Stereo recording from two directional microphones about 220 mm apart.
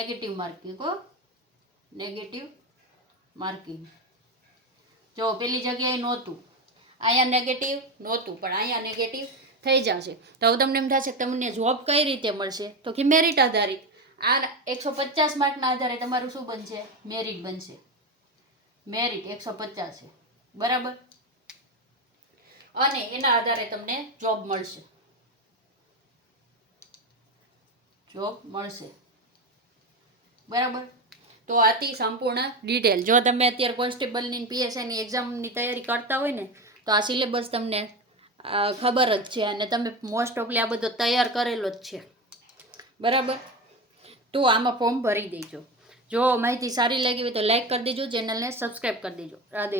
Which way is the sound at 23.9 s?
35° right (ahead or behind).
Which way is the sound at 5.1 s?
20° right (ahead or behind).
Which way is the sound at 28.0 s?
20° right (ahead or behind).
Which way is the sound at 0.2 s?
20° right (ahead or behind).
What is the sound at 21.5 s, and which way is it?
Tick-tock, 5° right (ahead or behind).